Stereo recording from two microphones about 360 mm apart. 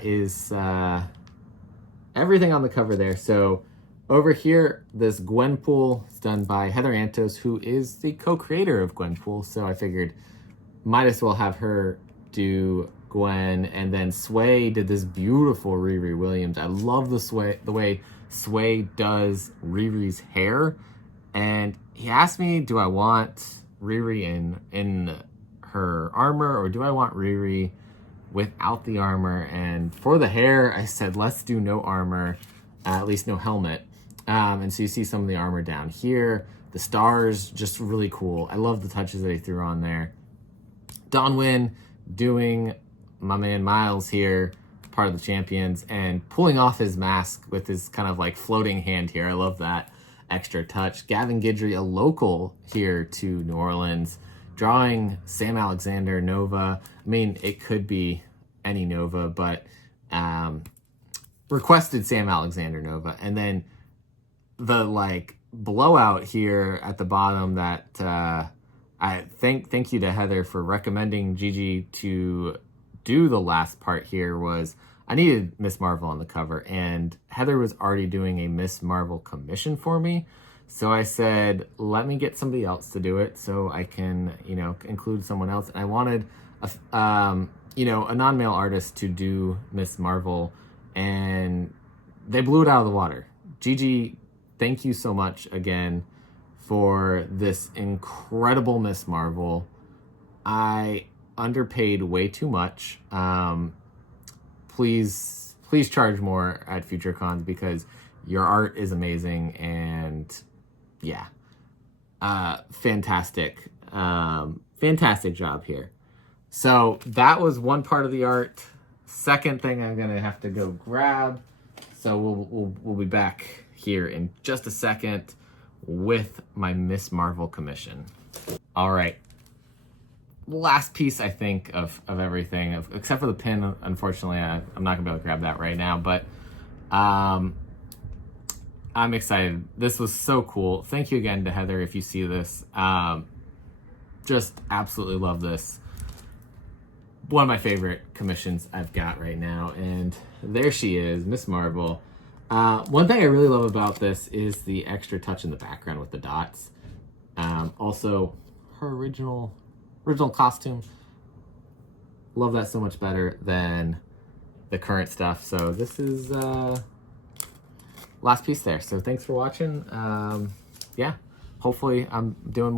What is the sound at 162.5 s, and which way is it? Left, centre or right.
Speech, centre.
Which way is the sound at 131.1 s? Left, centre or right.
Right.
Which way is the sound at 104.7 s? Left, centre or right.
Centre.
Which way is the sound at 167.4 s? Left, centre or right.
Centre.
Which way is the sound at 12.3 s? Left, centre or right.
Centre.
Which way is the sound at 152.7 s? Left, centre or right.
Centre.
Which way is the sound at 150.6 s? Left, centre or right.
Centre.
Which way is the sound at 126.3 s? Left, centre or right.
Centre.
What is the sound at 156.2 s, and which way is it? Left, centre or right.
Speech, right.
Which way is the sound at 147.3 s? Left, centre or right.
Centre.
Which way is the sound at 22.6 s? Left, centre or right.
Right.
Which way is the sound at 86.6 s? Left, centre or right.
Centre.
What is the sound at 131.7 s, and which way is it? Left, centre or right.
Speech, centre.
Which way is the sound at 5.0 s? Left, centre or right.
Centre.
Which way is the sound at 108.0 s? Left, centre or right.
Centre.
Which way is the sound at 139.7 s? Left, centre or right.
Centre.